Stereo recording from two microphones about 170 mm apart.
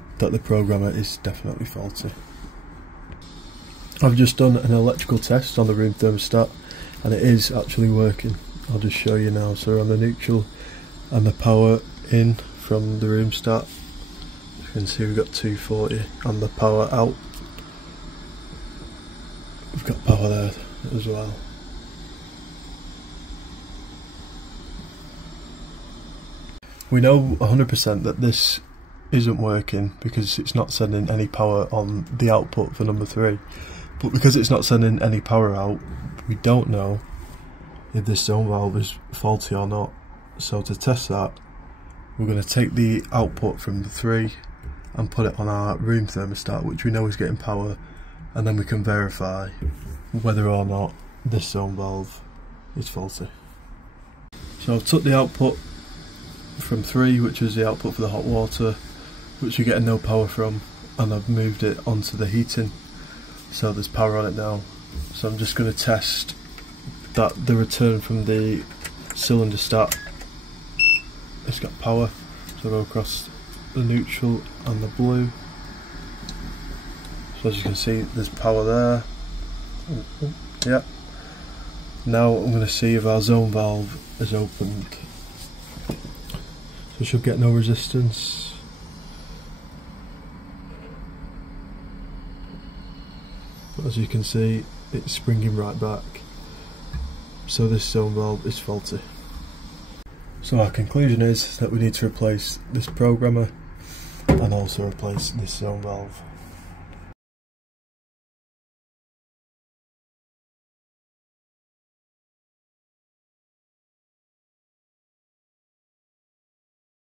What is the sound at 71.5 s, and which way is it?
Speech, 40° right (ahead or behind).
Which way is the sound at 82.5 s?
30° right (ahead or behind).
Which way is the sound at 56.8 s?
30° right (ahead or behind).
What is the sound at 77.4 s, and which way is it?
Speech, 35° right (ahead or behind).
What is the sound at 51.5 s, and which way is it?
Speech, 35° right (ahead or behind).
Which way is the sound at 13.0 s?
30° right (ahead or behind).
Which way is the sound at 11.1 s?
65° right (ahead or behind).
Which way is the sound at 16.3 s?
25° right (ahead or behind).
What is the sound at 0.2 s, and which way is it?
Speech, 60° right (ahead or behind).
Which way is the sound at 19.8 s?
50° right (ahead or behind).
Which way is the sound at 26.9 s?
65° right (ahead or behind).